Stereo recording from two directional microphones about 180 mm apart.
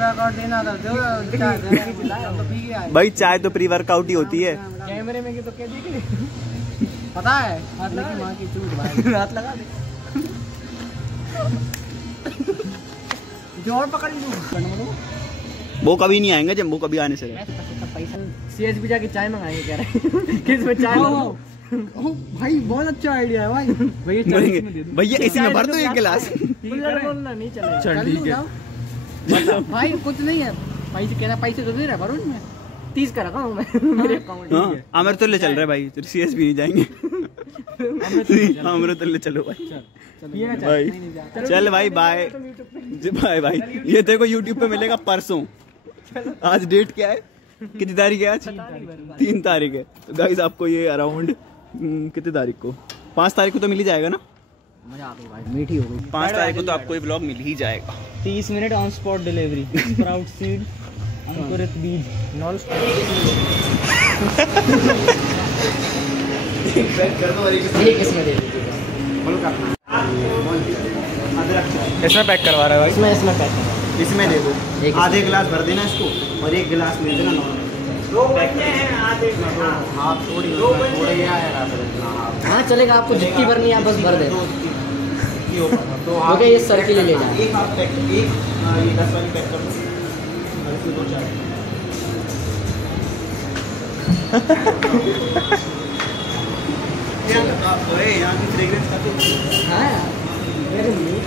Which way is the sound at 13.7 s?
10° left (ahead or behind).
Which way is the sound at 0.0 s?
10° left (ahead or behind).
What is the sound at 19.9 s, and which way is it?
A man's voice, 20° left (ahead or behind).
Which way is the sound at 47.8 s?
40° left (ahead or behind).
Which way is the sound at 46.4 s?
45° left (ahead or behind).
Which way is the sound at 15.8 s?
40° left (ahead or behind).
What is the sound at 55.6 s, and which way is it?
Speech, 15° left (ahead or behind).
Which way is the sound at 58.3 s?
50° left (ahead or behind).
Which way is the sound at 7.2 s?
5° left (ahead or behind).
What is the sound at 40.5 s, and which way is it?
A man's voice, 45° left (ahead or behind).